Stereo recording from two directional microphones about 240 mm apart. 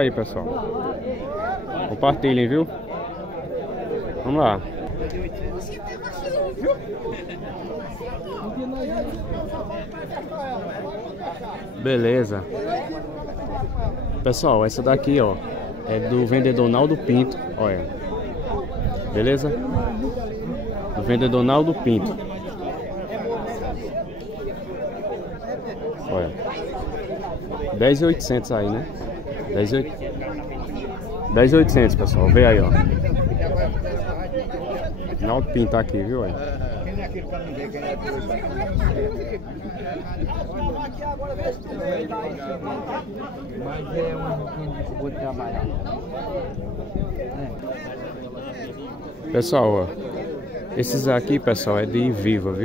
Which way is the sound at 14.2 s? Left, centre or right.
Left.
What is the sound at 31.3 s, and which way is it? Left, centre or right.
Speech, centre.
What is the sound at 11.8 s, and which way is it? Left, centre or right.
Speech, centre.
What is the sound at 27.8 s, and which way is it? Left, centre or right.
A man's voice, centre.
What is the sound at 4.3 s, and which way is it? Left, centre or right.
Speech, centre.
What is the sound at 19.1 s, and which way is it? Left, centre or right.
Speech, centre.